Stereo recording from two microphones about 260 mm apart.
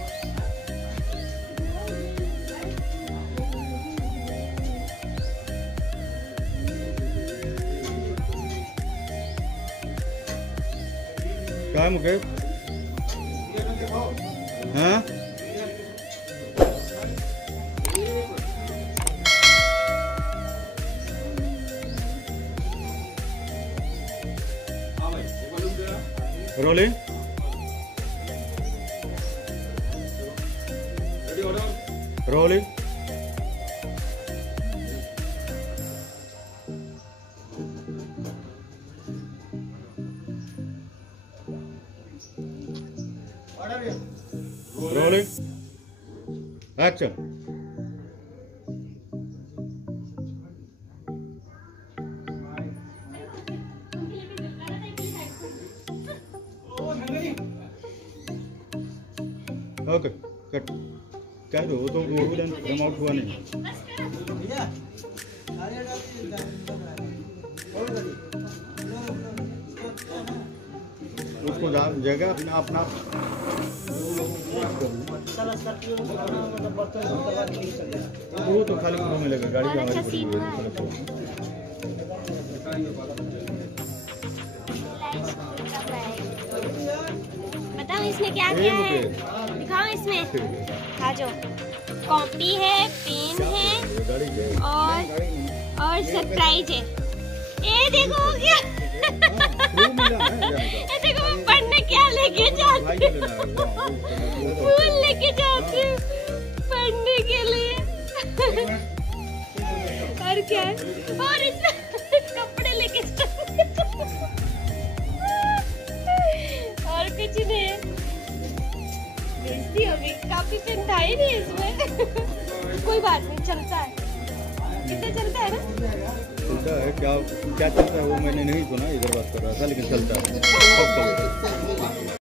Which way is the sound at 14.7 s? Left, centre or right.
Right.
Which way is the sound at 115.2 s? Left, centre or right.
Centre.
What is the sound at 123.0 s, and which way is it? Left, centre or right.
Speech, centre.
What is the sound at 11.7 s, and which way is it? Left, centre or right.
Speech, right.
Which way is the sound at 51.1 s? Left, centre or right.
Centre.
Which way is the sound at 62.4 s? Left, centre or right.
Right.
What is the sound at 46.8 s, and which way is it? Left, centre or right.
Speech, right.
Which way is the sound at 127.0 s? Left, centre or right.
Right.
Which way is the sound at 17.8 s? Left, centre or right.
Centre.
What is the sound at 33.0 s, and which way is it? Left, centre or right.
Music, centre.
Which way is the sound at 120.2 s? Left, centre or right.
Centre.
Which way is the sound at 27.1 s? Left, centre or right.
Centre.